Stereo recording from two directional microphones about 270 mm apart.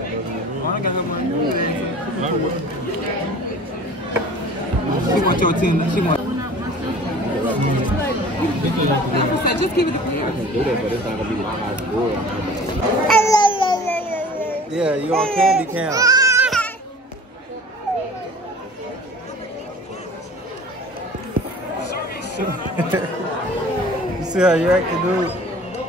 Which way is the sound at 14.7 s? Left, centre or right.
Centre.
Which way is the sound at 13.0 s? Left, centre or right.
Centre.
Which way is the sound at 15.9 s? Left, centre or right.
Centre.